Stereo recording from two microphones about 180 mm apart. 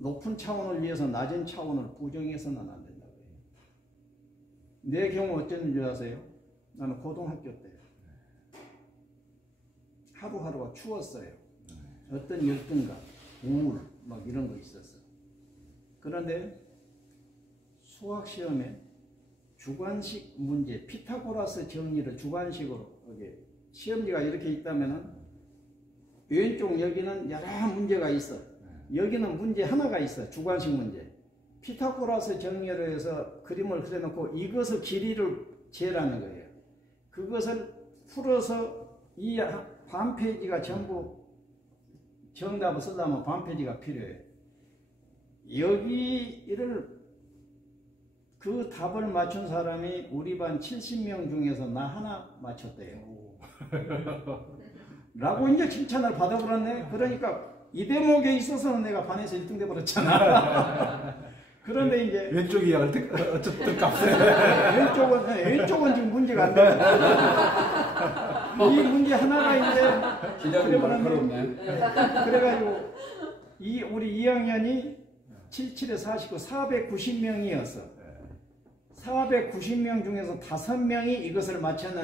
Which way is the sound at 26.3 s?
20° left (ahead or behind).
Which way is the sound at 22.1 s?
15° left (ahead or behind).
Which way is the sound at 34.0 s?
15° left (ahead or behind).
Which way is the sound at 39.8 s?
15° left (ahead or behind).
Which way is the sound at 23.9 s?
15° left (ahead or behind).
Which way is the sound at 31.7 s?
15° left (ahead or behind).